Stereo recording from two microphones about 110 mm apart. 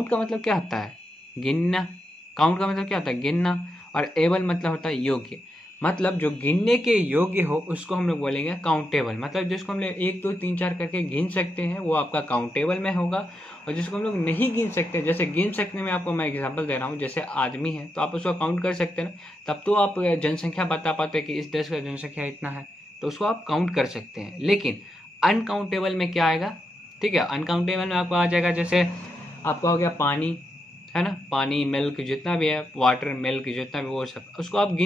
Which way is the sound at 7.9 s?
5° left (ahead or behind).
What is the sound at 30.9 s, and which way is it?
Speech, 5° left (ahead or behind).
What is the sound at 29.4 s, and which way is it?
Speech, 25° left (ahead or behind).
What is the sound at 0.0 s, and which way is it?
A man's voice, 10° left (ahead or behind).